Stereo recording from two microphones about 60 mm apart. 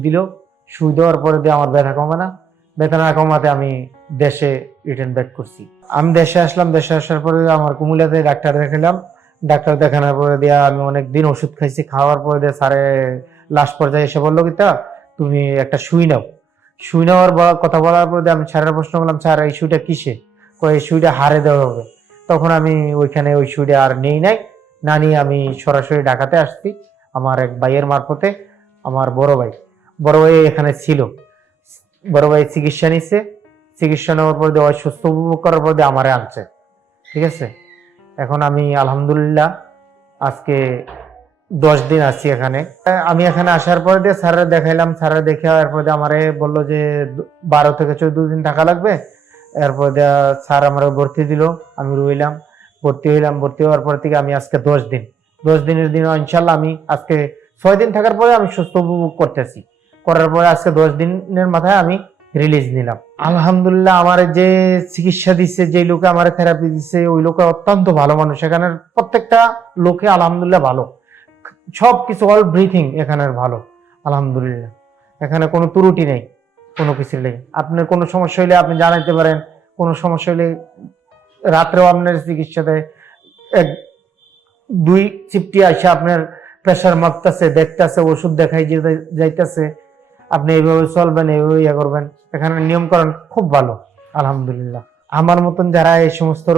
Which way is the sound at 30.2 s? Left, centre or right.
Right.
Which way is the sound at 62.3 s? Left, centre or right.
Right.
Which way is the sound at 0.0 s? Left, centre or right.
Right.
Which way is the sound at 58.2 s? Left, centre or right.
Right.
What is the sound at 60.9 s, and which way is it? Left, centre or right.
Speech, right.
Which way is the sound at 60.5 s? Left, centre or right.
Right.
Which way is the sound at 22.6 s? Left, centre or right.
Right.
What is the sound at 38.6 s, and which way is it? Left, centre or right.
A man's voice, right.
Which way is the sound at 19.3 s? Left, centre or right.
Right.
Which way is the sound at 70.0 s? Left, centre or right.
Right.